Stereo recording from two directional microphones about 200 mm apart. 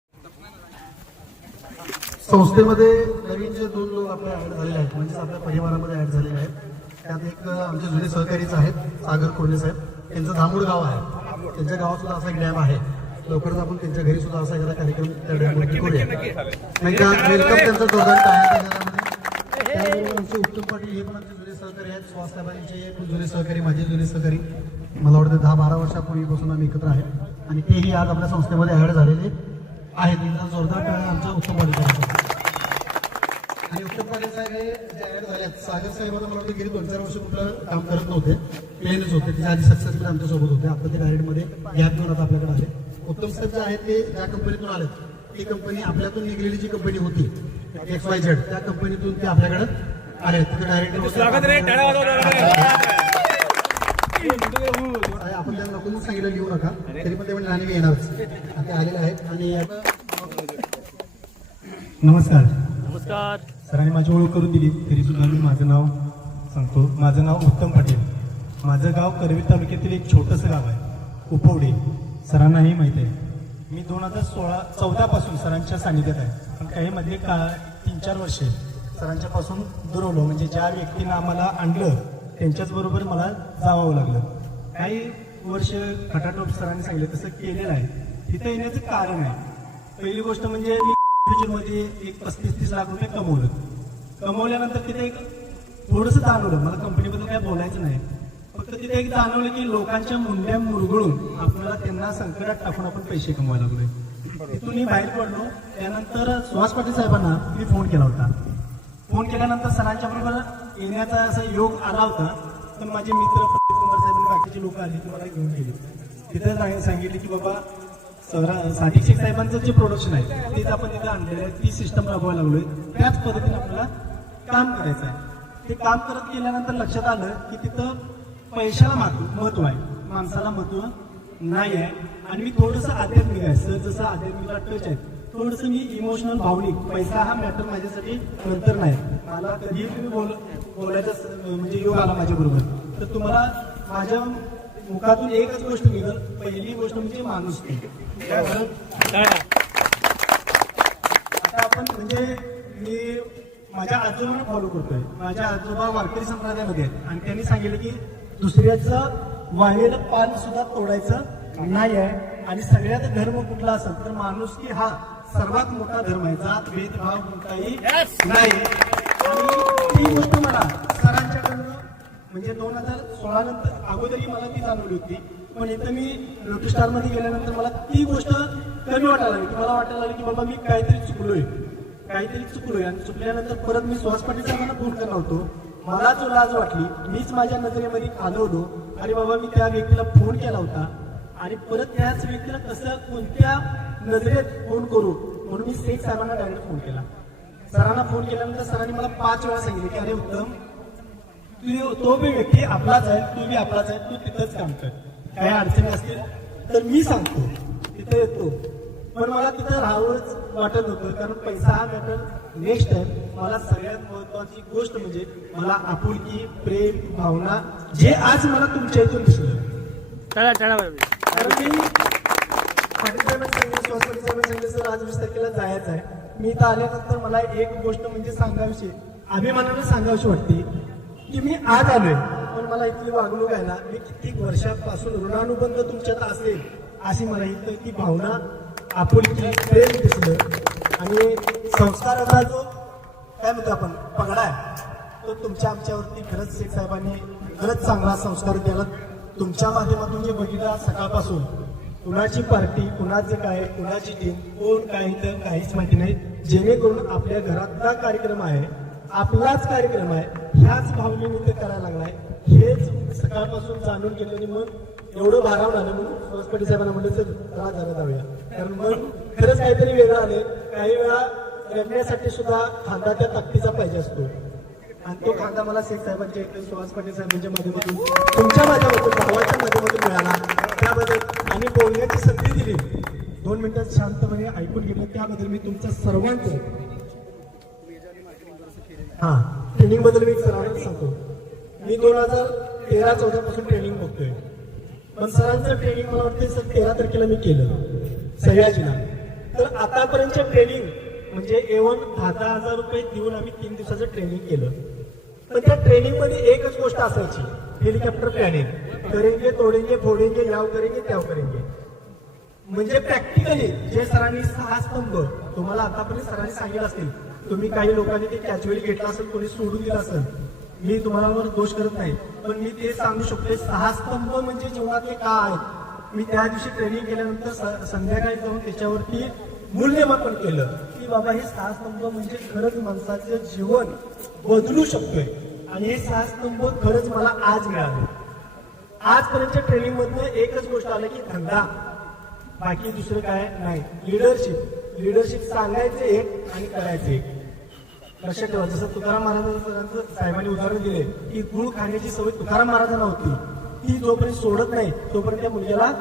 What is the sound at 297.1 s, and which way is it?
A man's voice, 30° left (ahead or behind).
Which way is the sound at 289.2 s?
10° left (ahead or behind).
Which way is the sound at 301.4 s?
35° left (ahead or behind).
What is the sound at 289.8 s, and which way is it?
A man's voice, 25° left (ahead or behind).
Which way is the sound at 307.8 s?
35° left (ahead or behind).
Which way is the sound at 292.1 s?
25° left (ahead or behind).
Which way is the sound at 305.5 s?
20° left (ahead or behind).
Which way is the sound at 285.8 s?
50° right (ahead or behind).